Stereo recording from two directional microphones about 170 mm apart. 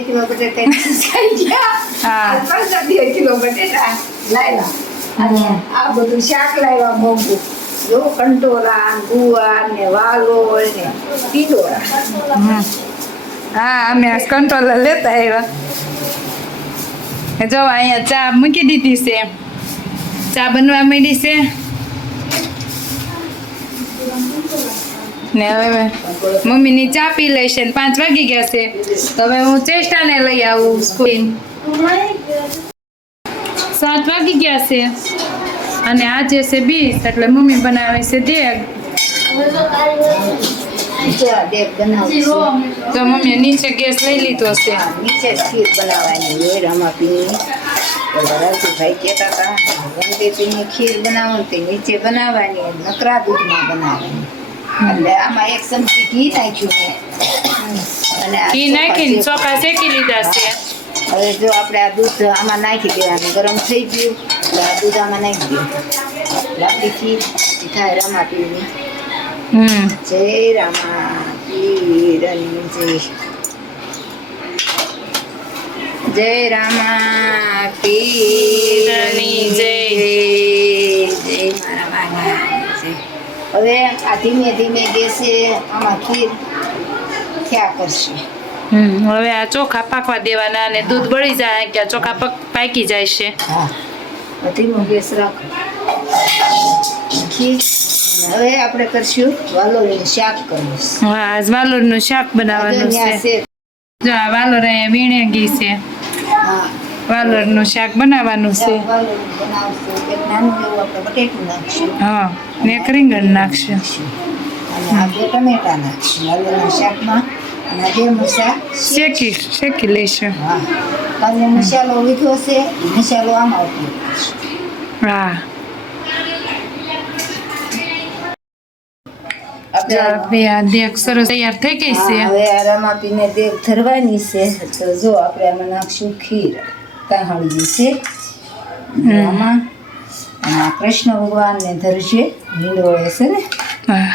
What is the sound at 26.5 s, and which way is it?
A woman's voice, centre (ahead or behind).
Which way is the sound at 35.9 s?
10° right (ahead or behind).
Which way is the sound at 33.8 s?
30° left (ahead or behind).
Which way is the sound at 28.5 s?
15° left (ahead or behind).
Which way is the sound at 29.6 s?
10° right (ahead or behind).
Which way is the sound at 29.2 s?
30° left (ahead or behind).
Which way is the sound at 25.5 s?
15° right (ahead or behind).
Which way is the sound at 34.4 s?
45° left (ahead or behind).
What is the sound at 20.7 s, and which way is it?
A woman's voice, 5° right (ahead or behind).